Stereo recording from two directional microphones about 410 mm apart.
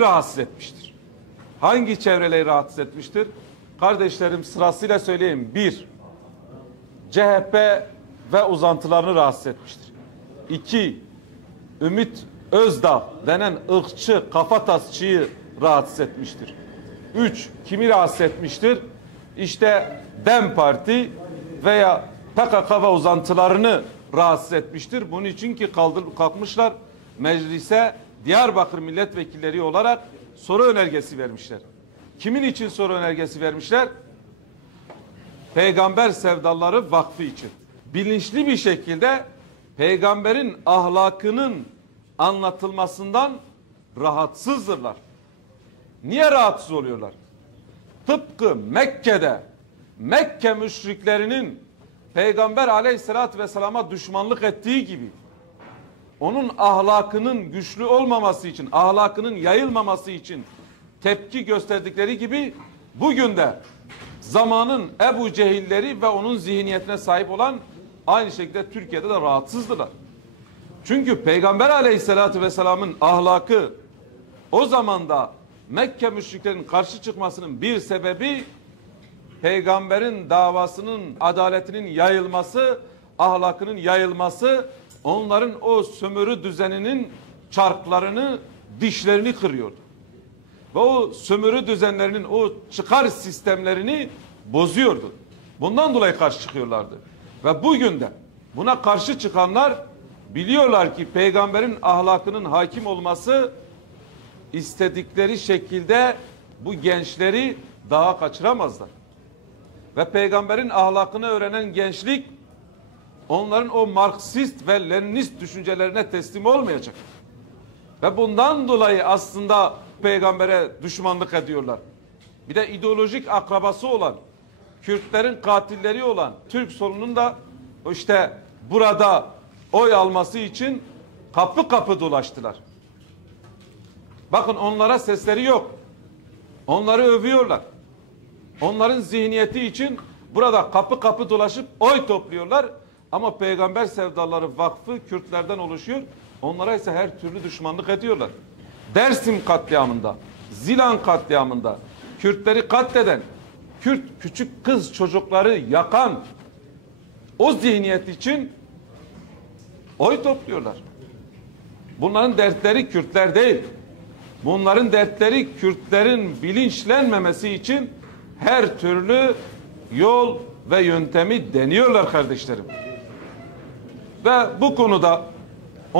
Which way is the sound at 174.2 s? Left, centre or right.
Right.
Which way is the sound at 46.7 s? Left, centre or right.
Right.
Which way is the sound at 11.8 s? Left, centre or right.
Right.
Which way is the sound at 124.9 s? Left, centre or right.
Right.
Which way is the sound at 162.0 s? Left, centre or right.
Right.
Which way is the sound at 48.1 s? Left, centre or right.
Right.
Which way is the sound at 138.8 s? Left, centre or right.
Right.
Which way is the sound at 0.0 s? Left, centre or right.
Right.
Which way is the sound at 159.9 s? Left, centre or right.
Right.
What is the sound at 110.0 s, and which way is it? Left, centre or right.
A man's voice, right.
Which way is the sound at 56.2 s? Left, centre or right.
Right.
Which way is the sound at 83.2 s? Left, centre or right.
Right.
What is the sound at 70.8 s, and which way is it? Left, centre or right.
A man's voice, right.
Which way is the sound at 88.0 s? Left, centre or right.
Right.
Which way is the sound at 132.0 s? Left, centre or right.
Right.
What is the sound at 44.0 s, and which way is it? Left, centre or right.
A man's voice, right.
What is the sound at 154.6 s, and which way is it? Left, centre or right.
A man's voice, right.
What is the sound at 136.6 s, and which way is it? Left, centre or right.
A man's voice, right.